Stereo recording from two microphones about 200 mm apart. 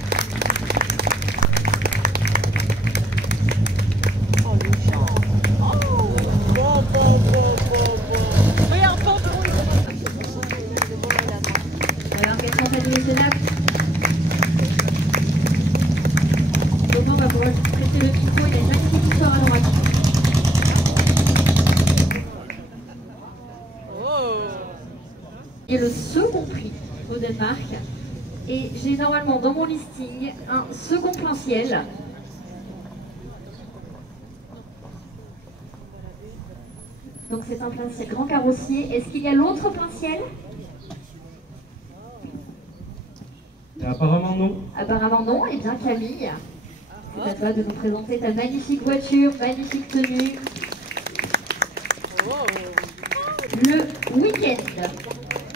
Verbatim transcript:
Et le second prix au Danemark. Et j'ai normalement dans mon listing un second plein ciel. Donc c'est un plein ciel grand carrossier. Est-ce qu'il y a l'autre plein ciel? Apparemment non. Apparemment non. Eh bien Camille, c'est à toi de nous présenter ta magnifique voiture, magnifique tenue. Le week-end.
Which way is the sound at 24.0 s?
55° right (ahead or behind).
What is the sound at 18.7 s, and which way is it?
Vehicle, 55° left (ahead or behind).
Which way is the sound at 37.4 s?
55° left (ahead or behind).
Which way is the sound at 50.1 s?
50° right (ahead or behind).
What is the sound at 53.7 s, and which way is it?
A woman's voice, 60° left (ahead or behind).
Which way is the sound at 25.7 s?
60° left (ahead or behind).